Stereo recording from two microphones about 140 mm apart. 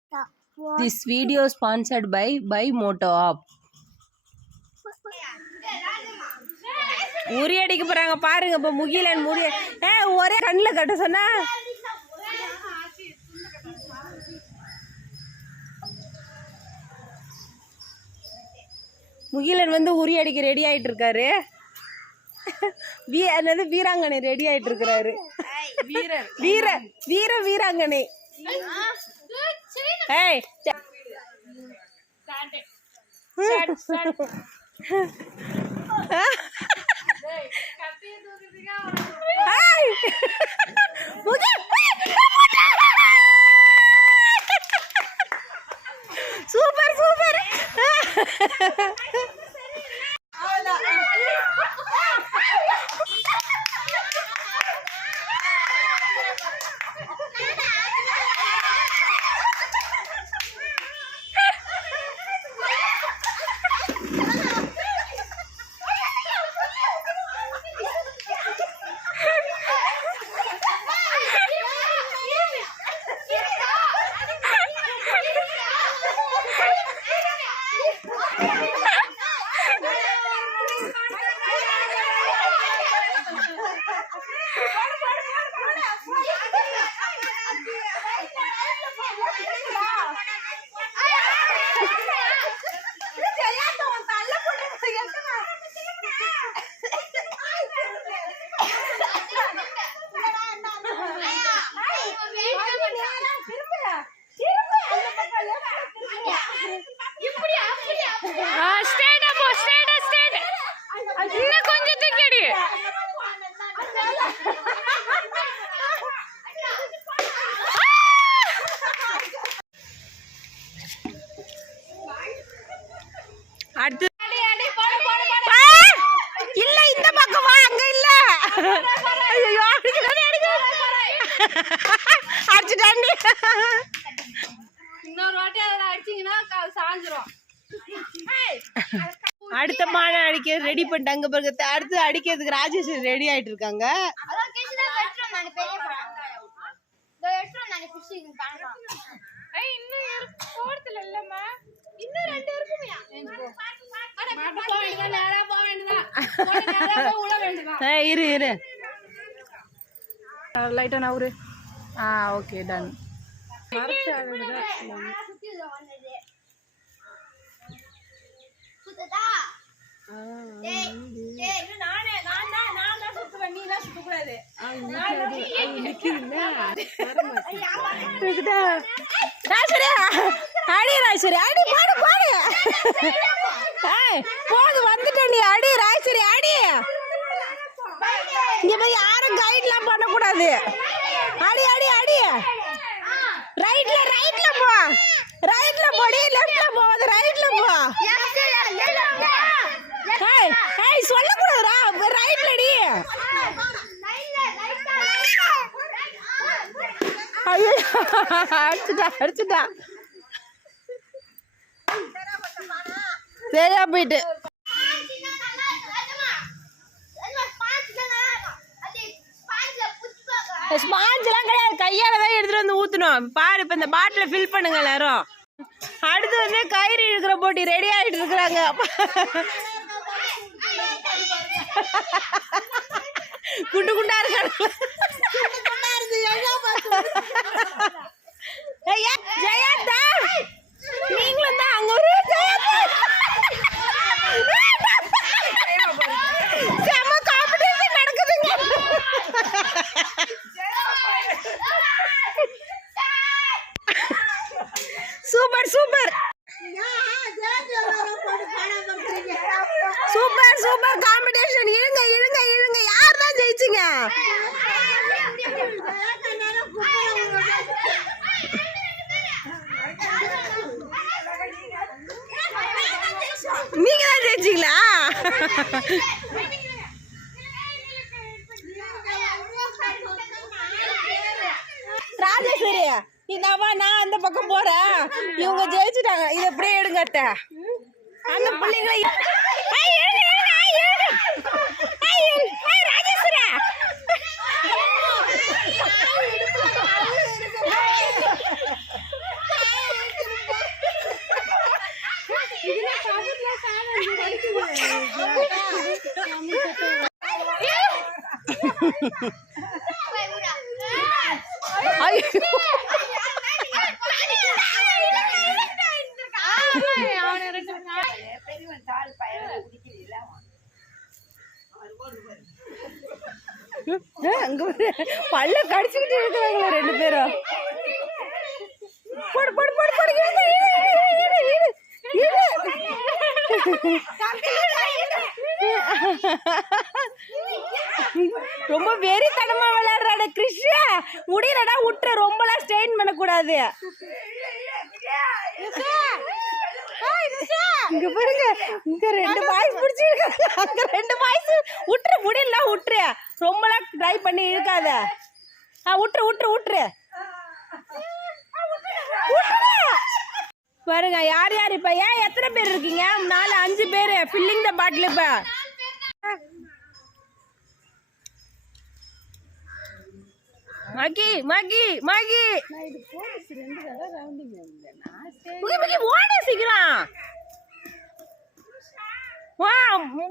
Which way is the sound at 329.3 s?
10° left (ahead or behind).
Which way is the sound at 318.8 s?
40° right (ahead or behind).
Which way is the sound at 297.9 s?
35° right (ahead or behind).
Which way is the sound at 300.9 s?
90° right.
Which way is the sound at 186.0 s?
35° left (ahead or behind).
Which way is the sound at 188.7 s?
25° left (ahead or behind).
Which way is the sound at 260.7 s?
35° left (ahead or behind).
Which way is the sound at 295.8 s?
35° right (ahead or behind).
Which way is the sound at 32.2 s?
25° left (ahead or behind).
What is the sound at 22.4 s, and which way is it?
Speech, 20° left (ahead or behind).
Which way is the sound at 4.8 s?
25° right (ahead or behind).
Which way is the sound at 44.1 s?
Centre (ahead or behind).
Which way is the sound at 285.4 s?
30° right (ahead or behind).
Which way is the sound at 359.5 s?
15° left (ahead or behind).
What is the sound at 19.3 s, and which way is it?
A woman's voice, 20° left (ahead or behind).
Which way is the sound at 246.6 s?
5° left (ahead or behind).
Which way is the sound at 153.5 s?
5° right (ahead or behind).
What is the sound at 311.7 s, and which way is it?
Snicker, 10° right (ahead or behind).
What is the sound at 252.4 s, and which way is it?
Giggle, 10° left (ahead or behind).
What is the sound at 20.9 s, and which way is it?
Speech, 10° left (ahead or behind).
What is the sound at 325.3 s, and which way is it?
A woman's voice, 10° left (ahead or behind).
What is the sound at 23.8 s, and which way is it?
A woman's voice, 25° left (ahead or behind).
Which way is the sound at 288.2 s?
20° right (ahead or behind).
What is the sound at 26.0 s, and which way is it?
A child's voice, 15° right (ahead or behind).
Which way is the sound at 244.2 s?
10° left (ahead or behind).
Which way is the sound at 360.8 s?
15° left (ahead or behind).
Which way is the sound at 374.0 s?
15° left (ahead or behind).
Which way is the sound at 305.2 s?
30° right (ahead or behind).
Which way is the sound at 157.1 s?
40° left (ahead or behind).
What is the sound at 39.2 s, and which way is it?
Speech, 20° left (ahead or behind).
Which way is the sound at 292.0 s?
5° left (ahead or behind).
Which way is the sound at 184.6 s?
35° left (ahead or behind).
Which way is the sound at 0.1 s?
50° right (ahead or behind).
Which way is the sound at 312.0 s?
5° left (ahead or behind).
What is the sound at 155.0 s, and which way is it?
A woman's voice, 70° left (ahead or behind).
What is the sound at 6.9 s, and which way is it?
Speech, centre (ahead or behind).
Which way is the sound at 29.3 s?
30° left (ahead or behind).